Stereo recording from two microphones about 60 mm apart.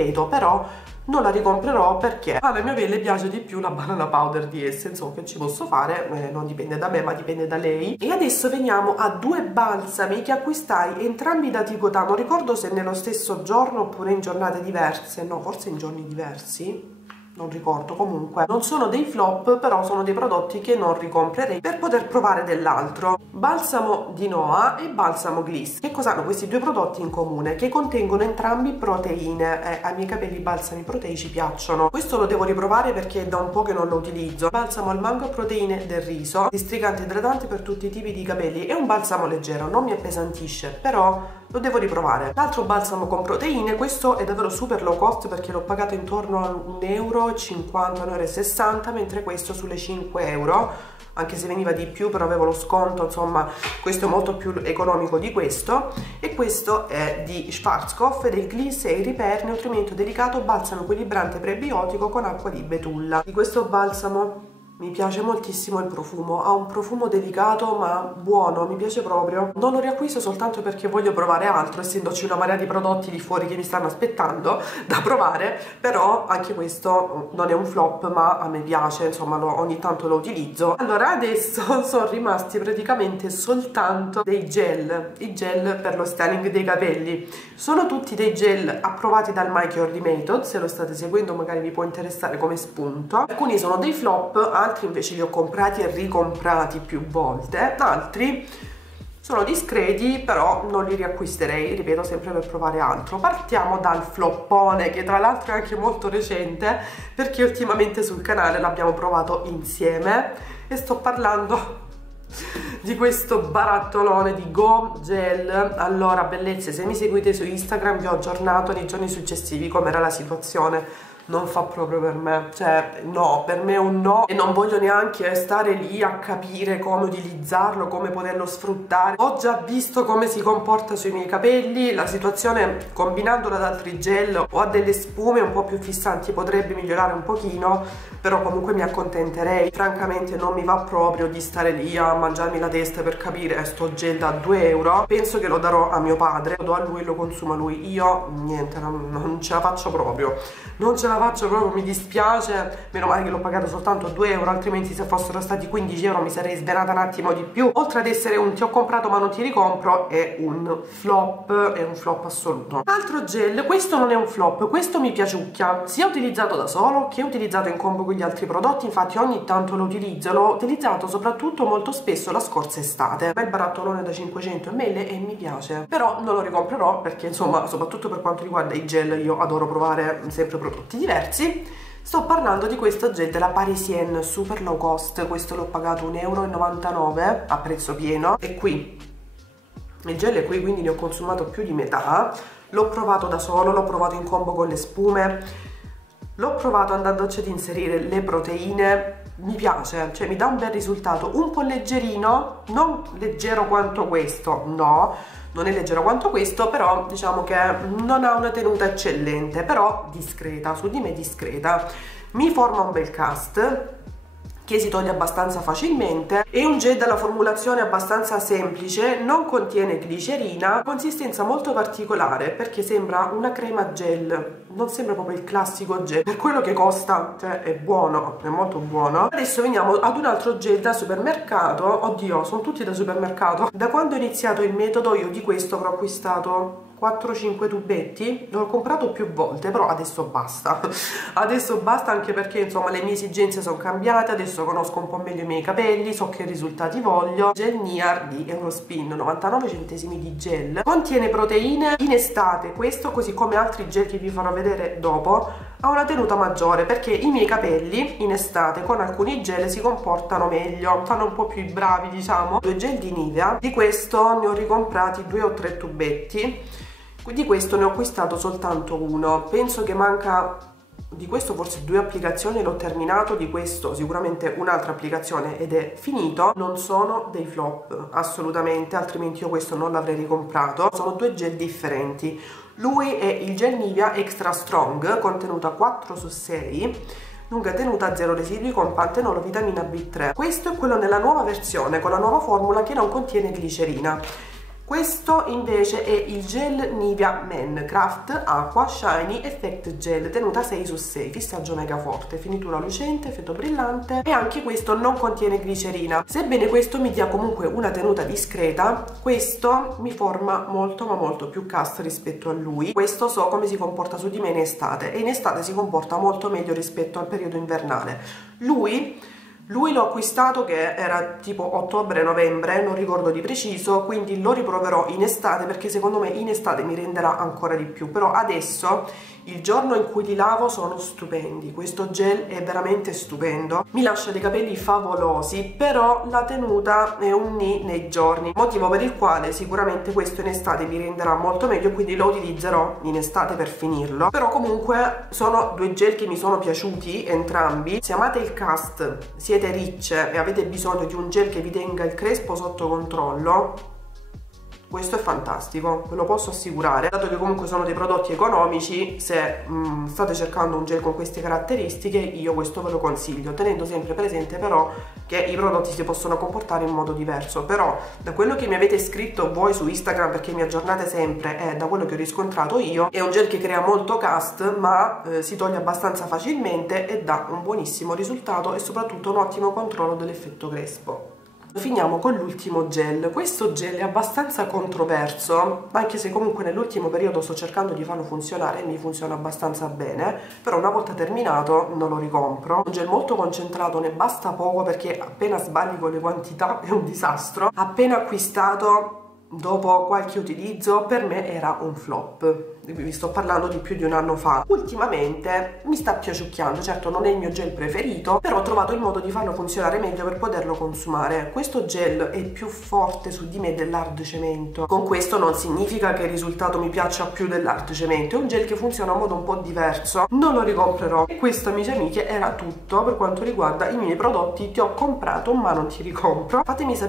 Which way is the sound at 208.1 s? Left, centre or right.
Centre.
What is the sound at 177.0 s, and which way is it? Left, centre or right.
A woman's voice, centre.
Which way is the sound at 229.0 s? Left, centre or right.
Centre.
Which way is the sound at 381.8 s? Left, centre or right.
Centre.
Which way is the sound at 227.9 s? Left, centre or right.
Centre.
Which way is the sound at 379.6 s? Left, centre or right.
Centre.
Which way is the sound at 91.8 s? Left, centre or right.
Centre.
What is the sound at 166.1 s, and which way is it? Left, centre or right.
A woman's voice, centre.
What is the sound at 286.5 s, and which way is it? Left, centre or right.
Speech, centre.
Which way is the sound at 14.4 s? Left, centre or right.
Centre.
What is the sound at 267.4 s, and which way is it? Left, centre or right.
Speech, centre.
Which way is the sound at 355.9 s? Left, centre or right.
Centre.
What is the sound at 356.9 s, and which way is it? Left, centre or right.
A woman's voice, centre.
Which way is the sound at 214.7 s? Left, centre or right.
Centre.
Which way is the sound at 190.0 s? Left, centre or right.
Centre.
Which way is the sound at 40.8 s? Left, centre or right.
Centre.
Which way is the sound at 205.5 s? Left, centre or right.
Centre.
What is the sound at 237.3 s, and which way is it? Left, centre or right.
Speech, centre.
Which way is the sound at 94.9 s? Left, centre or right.
Centre.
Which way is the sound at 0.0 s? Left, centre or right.
Centre.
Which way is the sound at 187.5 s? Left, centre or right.
Centre.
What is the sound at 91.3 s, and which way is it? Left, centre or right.
Speech, left.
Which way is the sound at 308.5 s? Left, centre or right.
Centre.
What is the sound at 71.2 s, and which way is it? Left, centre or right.
A man's voice, centre.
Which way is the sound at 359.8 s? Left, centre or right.
Centre.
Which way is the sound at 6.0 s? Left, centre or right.
Centre.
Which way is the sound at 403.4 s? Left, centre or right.
Centre.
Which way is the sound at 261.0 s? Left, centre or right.
Centre.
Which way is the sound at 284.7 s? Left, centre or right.
Centre.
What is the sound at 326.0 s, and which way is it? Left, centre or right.
A woman's voice, centre.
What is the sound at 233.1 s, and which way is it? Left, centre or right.
Speech, centre.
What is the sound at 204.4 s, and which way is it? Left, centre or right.
Speech, centre.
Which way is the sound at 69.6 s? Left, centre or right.
Centre.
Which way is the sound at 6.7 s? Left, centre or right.
Centre.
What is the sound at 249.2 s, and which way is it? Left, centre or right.
Speech, centre.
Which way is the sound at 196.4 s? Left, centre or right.
Centre.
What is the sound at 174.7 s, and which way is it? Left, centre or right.
A woman's voice, centre.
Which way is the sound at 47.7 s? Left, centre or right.
Centre.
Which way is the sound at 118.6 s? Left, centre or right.
Centre.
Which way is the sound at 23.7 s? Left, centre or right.
Centre.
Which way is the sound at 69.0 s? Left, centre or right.
Centre.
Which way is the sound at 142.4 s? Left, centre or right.
Centre.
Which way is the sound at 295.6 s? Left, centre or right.
Centre.